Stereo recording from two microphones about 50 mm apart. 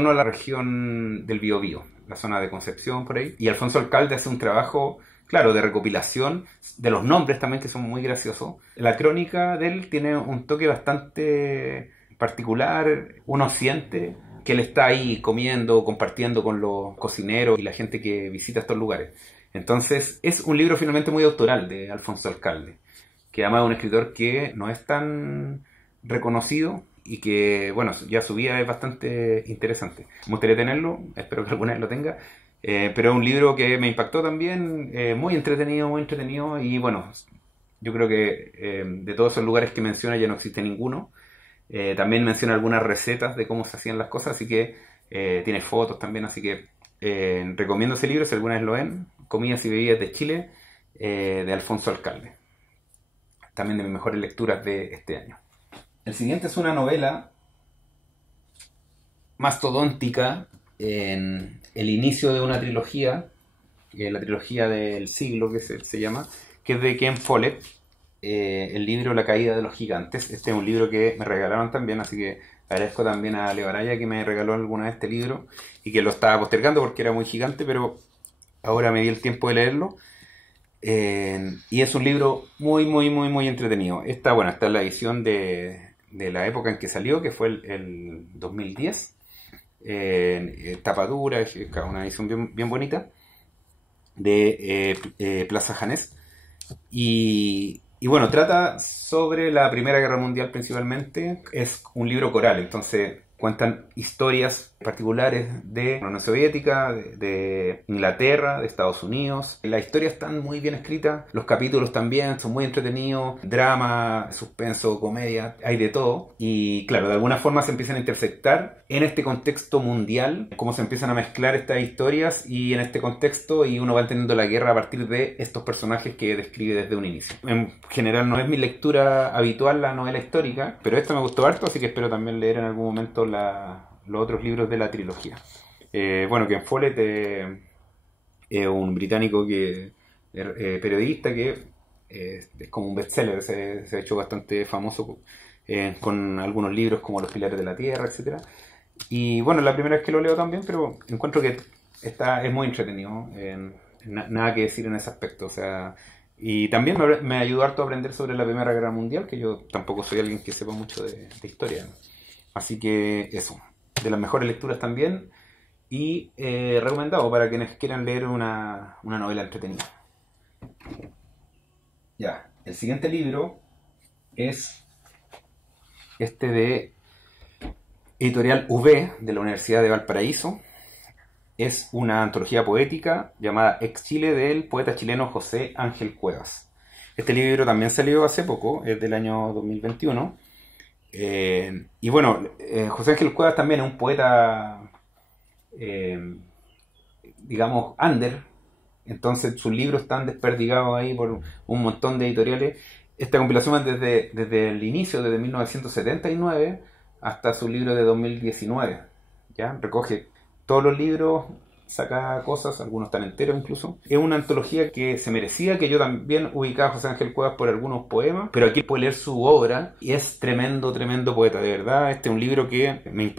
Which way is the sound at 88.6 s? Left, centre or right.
Left.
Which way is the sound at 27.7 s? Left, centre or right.
Left.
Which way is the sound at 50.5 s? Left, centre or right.
Left.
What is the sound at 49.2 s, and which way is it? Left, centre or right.
Speech, left.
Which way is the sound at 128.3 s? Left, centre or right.
Left.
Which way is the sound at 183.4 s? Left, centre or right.
Right.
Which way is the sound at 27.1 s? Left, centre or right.
Right.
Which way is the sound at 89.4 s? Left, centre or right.
Left.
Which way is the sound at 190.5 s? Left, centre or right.
Left.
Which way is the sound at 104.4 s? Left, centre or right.
Left.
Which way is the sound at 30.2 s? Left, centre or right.
Left.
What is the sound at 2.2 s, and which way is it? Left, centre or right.
Speech, left.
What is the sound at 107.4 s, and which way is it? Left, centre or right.
Speech, right.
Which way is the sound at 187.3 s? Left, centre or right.
Left.